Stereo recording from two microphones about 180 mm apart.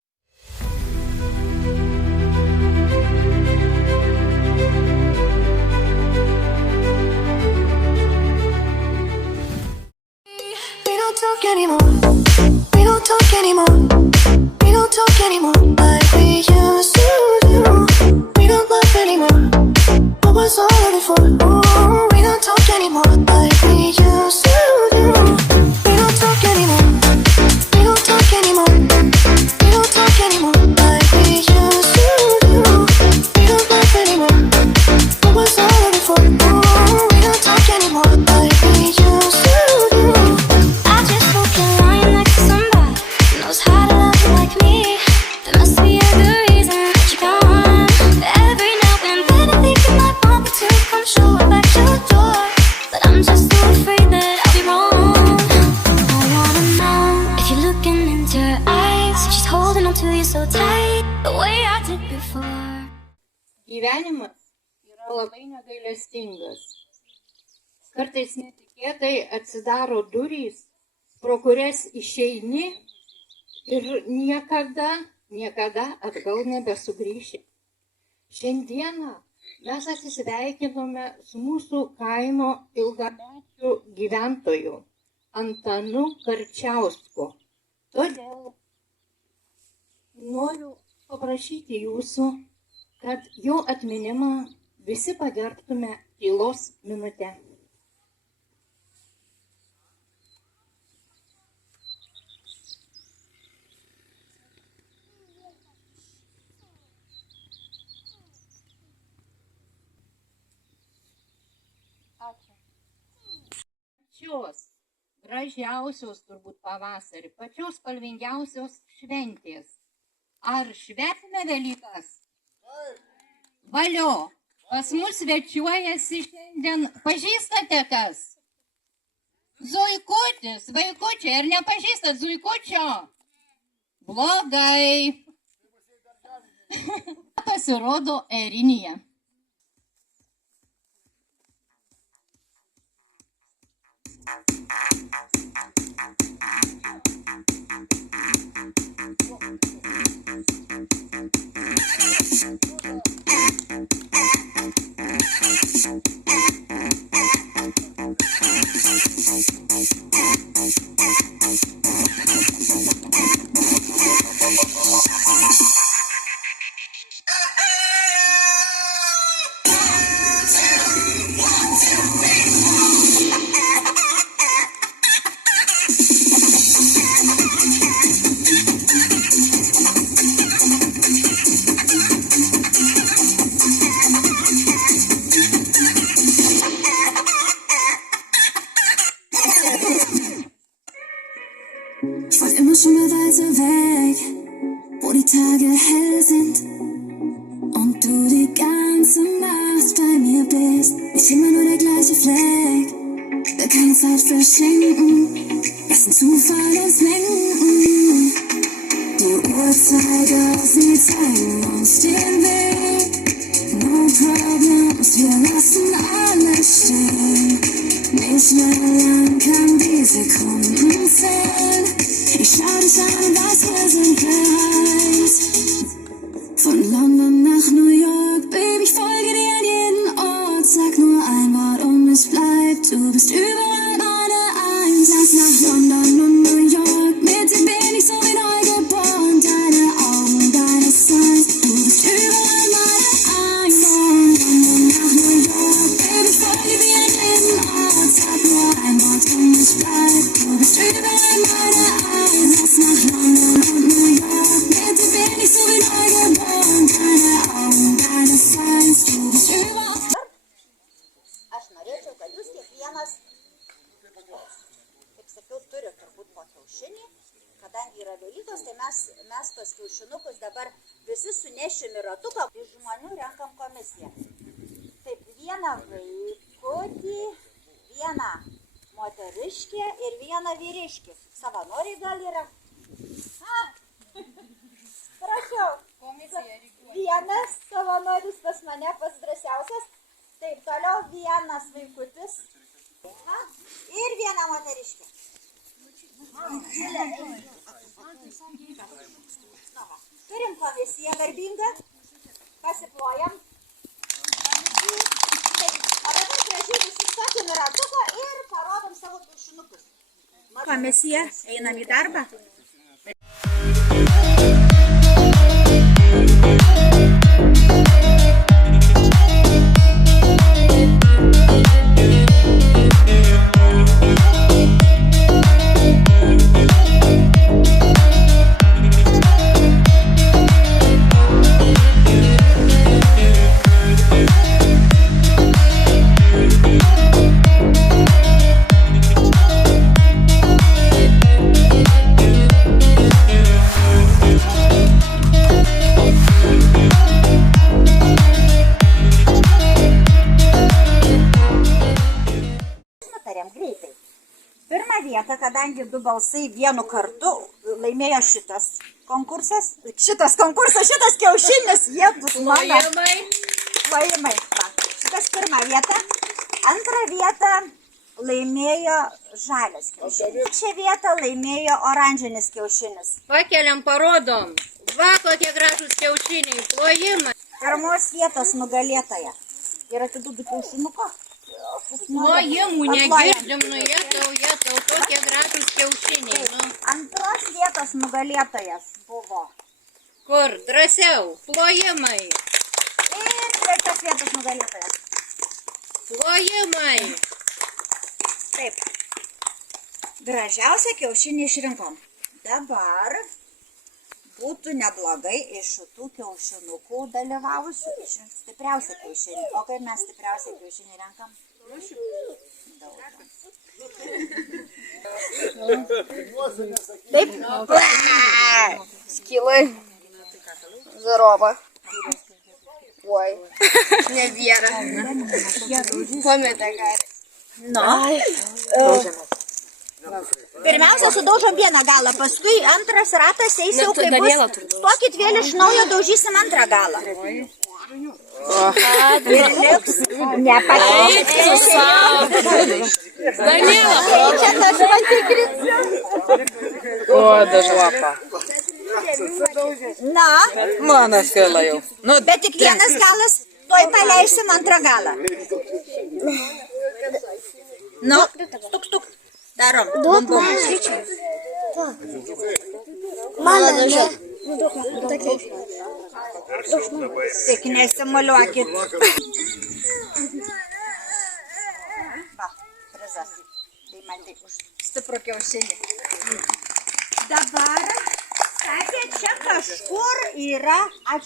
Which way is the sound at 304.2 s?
40° right (ahead or behind).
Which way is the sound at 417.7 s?
30° right (ahead or behind).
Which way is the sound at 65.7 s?
40° left (ahead or behind).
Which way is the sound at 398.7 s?
25° left (ahead or behind).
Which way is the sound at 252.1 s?
50° left (ahead or behind).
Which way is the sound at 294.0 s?
50° left (ahead or behind).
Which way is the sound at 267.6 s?
20° left (ahead or behind).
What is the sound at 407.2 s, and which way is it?
Speech, 25° right (ahead or behind).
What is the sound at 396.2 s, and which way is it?
Speech, 90° right.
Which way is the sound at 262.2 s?
20° left (ahead or behind).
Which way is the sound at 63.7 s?
35° left (ahead or behind).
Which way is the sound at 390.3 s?
85° right.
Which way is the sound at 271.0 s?
15° left (ahead or behind).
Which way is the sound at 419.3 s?
5° right (ahead or behind).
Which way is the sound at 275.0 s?
20° left (ahead or behind).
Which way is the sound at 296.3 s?
25° right (ahead or behind).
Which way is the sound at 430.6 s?
35° right (ahead or behind).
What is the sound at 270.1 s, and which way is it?
Cricket, 15° left (ahead or behind).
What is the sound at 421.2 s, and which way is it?
Speech, 25° right (ahead or behind).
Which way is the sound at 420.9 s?
15° right (ahead or behind).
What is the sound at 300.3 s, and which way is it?
A woman's voice, 45° left (ahead or behind).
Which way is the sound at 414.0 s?
35° left (ahead or behind).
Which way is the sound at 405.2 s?
45° right (ahead or behind).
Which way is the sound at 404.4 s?
60° right (ahead or behind).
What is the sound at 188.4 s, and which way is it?
Squeal, 50° left (ahead or behind).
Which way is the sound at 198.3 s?
55° left (ahead or behind).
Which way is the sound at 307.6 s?
30° left (ahead or behind).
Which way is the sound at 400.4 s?
60° right (ahead or behind).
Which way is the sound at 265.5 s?
20° left (ahead or behind).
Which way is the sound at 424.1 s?
75° right (ahead or behind).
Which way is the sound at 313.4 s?
Centre (ahead or behind).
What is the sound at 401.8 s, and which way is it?
Speech, 50° right (ahead or behind).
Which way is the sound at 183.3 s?
50° left (ahead or behind).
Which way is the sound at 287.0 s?
25° left (ahead or behind).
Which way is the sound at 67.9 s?
40° left (ahead or behind).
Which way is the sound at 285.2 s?
30° left (ahead or behind).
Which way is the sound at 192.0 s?
50° left (ahead or behind).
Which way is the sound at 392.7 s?
60° left (ahead or behind).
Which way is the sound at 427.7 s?
25° right (ahead or behind).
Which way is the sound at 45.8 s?
Centre (ahead or behind).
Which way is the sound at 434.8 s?
20° left (ahead or behind).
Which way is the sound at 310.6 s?
80° left.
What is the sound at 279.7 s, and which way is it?
A child's voice, 20° left (ahead or behind).